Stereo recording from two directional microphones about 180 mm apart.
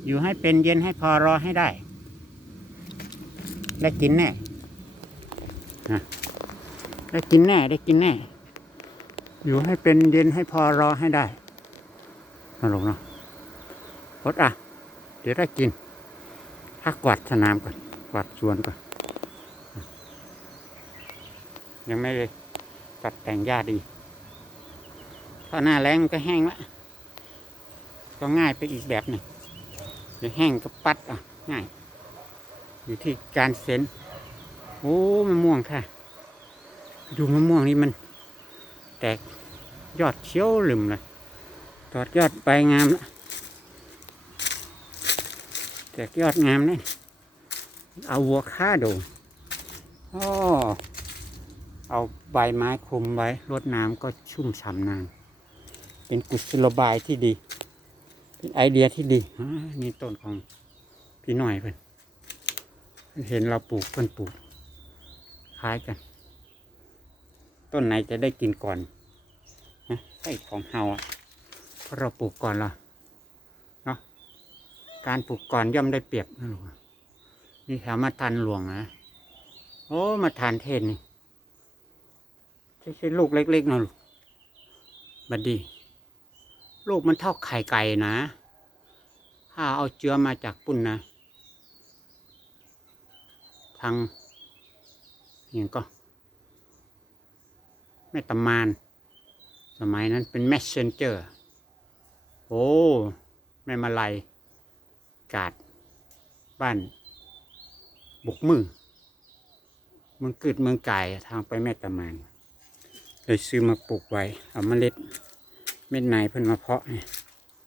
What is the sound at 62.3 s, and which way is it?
Typing, 75° left (ahead or behind).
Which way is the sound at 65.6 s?
10° left (ahead or behind).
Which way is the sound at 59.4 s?
Centre (ahead or behind).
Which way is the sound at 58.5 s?
25° right (ahead or behind).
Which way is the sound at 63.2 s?
5° left (ahead or behind).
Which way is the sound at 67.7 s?
5° left (ahead or behind).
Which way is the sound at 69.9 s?
5° right (ahead or behind).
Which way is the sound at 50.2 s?
15° right (ahead or behind).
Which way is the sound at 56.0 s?
25° right (ahead or behind).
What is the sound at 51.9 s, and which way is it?
Speech, 5° right (ahead or behind).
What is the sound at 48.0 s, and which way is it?
Speech, 10° left (ahead or behind).